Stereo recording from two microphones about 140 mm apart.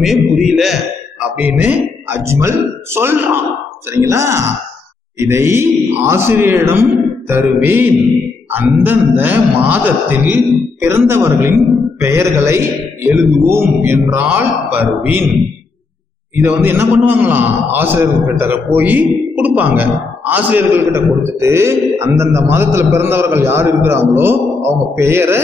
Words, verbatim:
புரியல அப்படின்னு அஜ்மல் சொல்றான். சரிங்களா? இதை ஆசிரியரிடம் தருவேன். அந்தந்த மாதத்தில் பிறந்தவர்களின் பெயர்களை எழுதுவோம் என்றால் பர்வீன். இதை வந்து என்ன பண்ணுவாங்களாம், ஆசிரியர்கள் கிட்ட போய் கொடுப்பாங்க. ஆசிரியர்கள் கிட்ட கொடுத்துட்டு அந்தந்த மாதத்துல பிறந்தவர்கள் யார் இருக்கிறாங்களோ அவங்க பெயரை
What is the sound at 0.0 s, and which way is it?
A man's voice, centre (ahead or behind).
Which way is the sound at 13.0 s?
15° right (ahead or behind).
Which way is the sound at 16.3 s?
15° right (ahead or behind).